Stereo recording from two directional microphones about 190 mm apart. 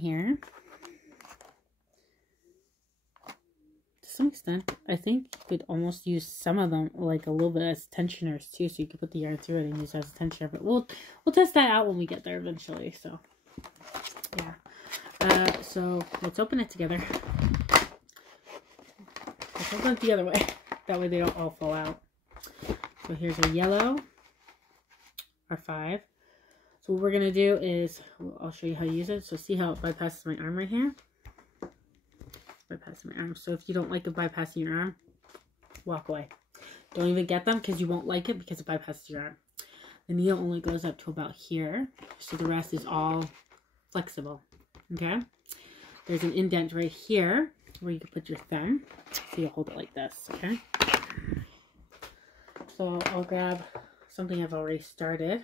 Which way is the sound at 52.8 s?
15° right (ahead or behind).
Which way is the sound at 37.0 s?
30° right (ahead or behind).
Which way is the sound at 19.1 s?
15° right (ahead or behind).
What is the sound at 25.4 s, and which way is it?
Speech, 35° right (ahead or behind).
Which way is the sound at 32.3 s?
15° right (ahead or behind).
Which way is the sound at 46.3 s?
25° right (ahead or behind).